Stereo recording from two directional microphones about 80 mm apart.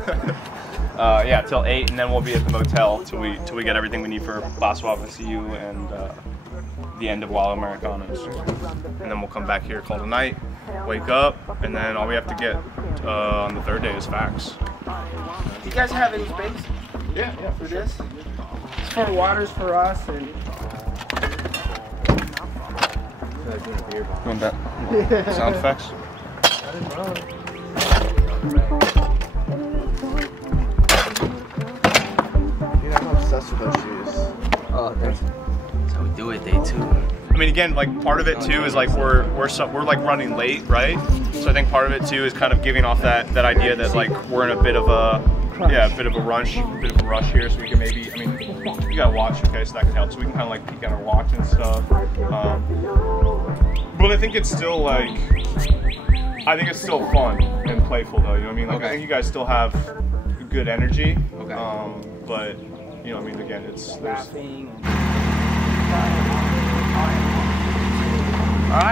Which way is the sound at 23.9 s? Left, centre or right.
Centre.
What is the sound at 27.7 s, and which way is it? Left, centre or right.
Music, right.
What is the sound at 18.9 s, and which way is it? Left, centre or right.
Speech, right.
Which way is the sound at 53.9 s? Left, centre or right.
Centre.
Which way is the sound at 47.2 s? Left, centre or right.
Centre.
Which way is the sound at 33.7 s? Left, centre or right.
Centre.